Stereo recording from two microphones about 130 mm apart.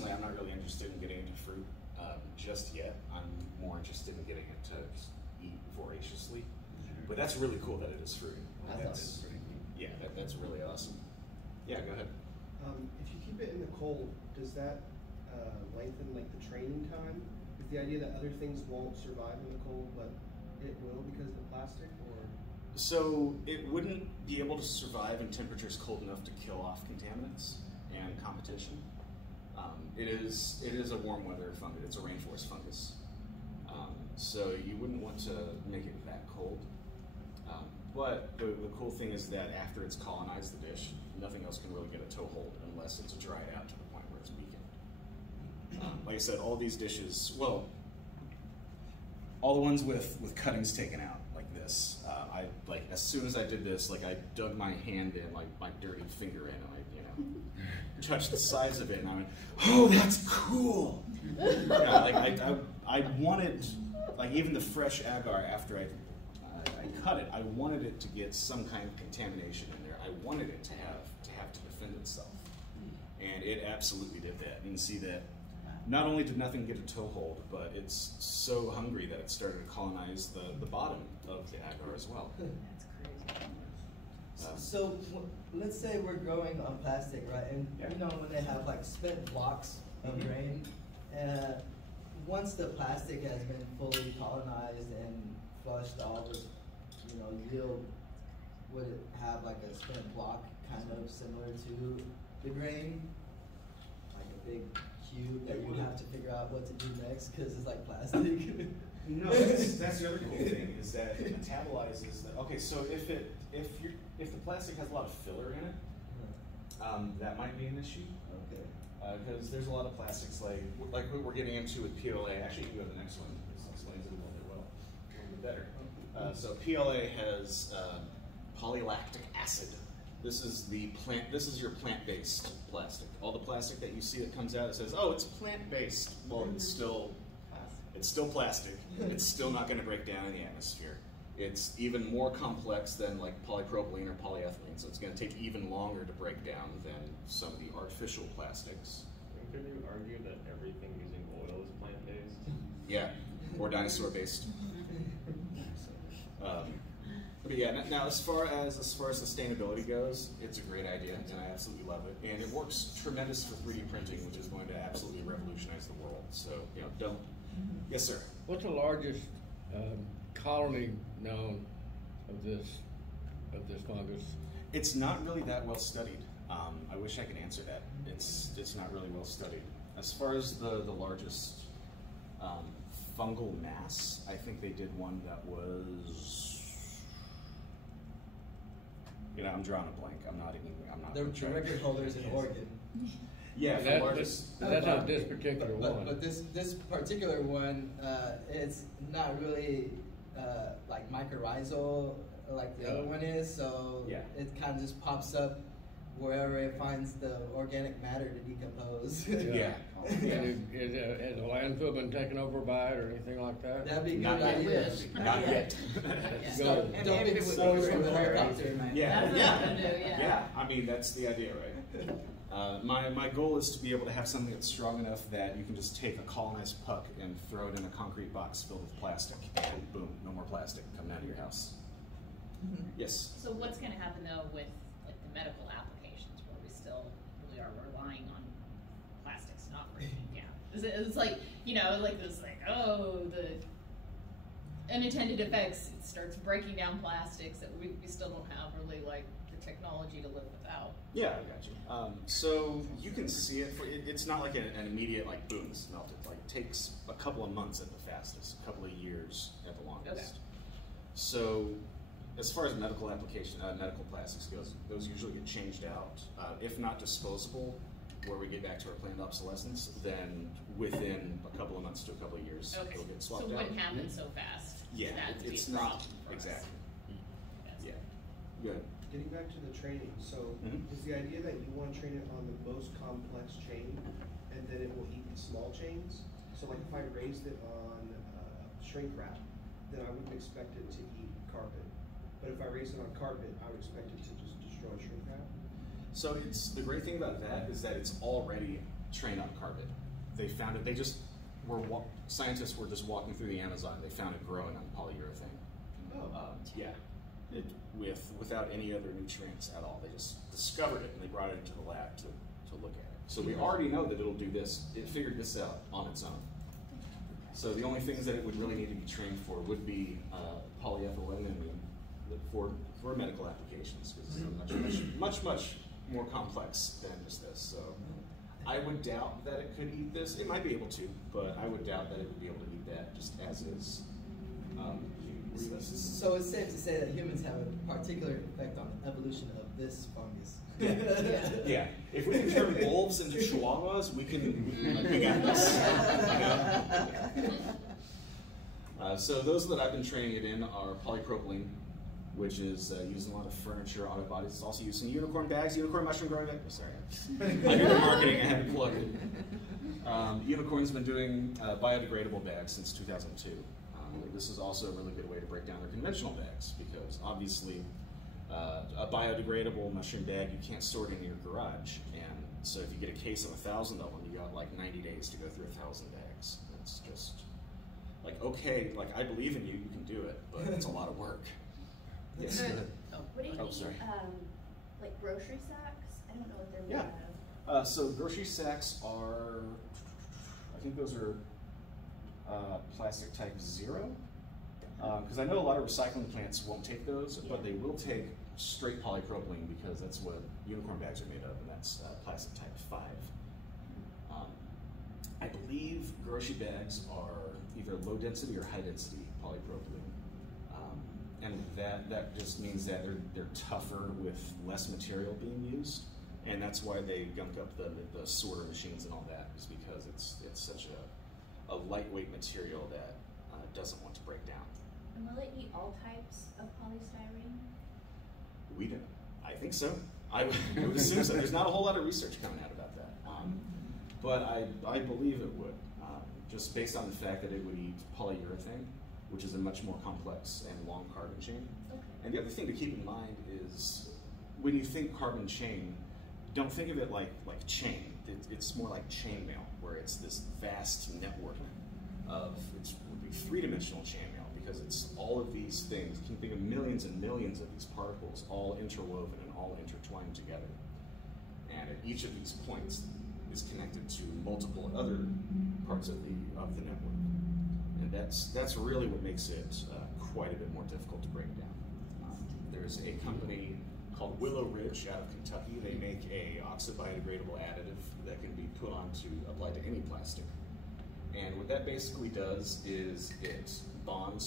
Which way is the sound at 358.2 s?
60° left (ahead or behind).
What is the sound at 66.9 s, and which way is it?
A man's voice, 65° left (ahead or behind).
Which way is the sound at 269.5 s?
50° left (ahead or behind).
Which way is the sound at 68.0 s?
40° left (ahead or behind).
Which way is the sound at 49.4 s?
75° left (ahead or behind).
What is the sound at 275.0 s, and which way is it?
Speech, 40° left (ahead or behind).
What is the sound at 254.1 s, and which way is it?
Speech, 35° left (ahead or behind).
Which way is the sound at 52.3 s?
45° left (ahead or behind).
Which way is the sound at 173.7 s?
75° right (ahead or behind).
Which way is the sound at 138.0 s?
50° left (ahead or behind).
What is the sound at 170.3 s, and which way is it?
A man's voice, 75° right (ahead or behind).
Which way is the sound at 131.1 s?
50° left (ahead or behind).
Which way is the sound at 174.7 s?
55° left (ahead or behind).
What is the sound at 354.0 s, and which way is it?
A man's voice, 40° left (ahead or behind).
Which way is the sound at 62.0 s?
50° left (ahead or behind).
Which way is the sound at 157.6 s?
55° left (ahead or behind).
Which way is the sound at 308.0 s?
40° left (ahead or behind).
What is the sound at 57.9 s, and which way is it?
Speech, 40° left (ahead or behind).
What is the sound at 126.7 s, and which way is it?
A man's voice, 55° left (ahead or behind).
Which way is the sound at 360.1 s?
45° left (ahead or behind).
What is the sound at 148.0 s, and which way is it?
Speech, 50° left (ahead or behind).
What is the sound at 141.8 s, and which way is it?
Speech, 55° left (ahead or behind).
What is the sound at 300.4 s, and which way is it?
Speech, 45° left (ahead or behind).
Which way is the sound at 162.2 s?
50° left (ahead or behind).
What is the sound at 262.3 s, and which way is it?
A man's voice, 40° left (ahead or behind).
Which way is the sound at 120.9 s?
50° left (ahead or behind).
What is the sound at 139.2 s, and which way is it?
Speech, 45° left (ahead or behind).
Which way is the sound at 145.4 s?
55° left (ahead or behind).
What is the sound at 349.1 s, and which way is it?
A man's voice, 50° left (ahead or behind).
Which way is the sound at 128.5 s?
50° left (ahead or behind).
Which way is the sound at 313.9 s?
50° left (ahead or behind).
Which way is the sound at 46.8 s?
40° left (ahead or behind).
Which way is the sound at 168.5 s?
75° right (ahead or behind).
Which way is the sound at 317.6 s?
40° left (ahead or behind).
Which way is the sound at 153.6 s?
55° left (ahead or behind).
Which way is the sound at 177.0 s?
55° left (ahead or behind).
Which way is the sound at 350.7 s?
40° left (ahead or behind).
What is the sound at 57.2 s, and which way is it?
Speech, 30° left (ahead or behind).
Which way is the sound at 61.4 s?
30° left (ahead or behind).